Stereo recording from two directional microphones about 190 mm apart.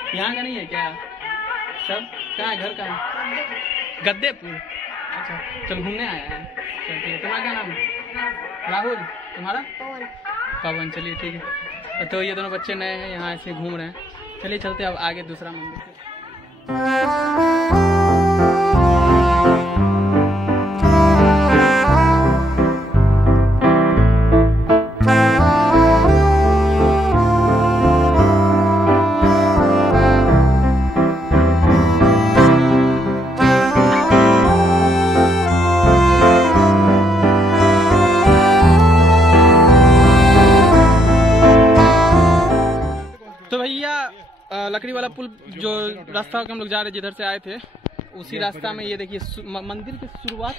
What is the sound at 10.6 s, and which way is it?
Speech, centre (ahead or behind).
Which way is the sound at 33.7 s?
Centre (ahead or behind).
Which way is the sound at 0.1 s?
Centre (ahead or behind).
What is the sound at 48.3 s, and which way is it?
A man's voice, centre (ahead or behind).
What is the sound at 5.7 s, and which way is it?
A woman's voice, 10° right (ahead or behind).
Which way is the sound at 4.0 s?
5° right (ahead or behind).